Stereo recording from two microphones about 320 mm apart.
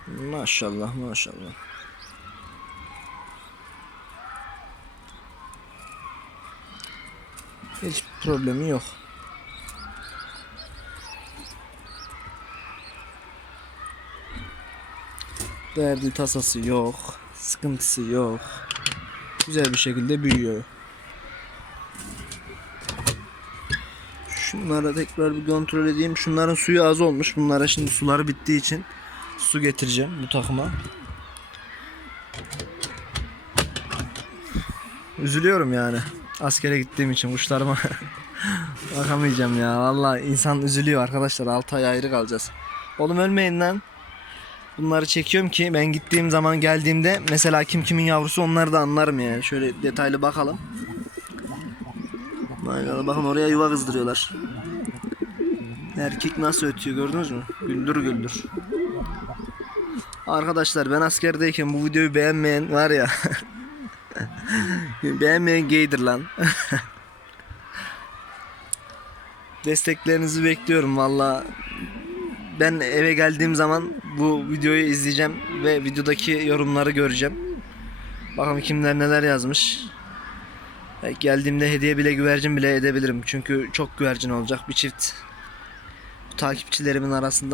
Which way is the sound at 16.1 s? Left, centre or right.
Centre.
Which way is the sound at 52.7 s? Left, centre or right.
Centre.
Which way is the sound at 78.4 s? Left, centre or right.
Centre.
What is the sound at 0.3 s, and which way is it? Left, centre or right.
Speech, centre.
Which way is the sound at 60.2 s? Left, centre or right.
Centre.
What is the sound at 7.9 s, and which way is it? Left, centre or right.
Speech, centre.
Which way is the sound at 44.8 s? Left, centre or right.
Centre.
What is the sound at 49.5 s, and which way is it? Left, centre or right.
Speech, left.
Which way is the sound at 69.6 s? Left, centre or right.
Centre.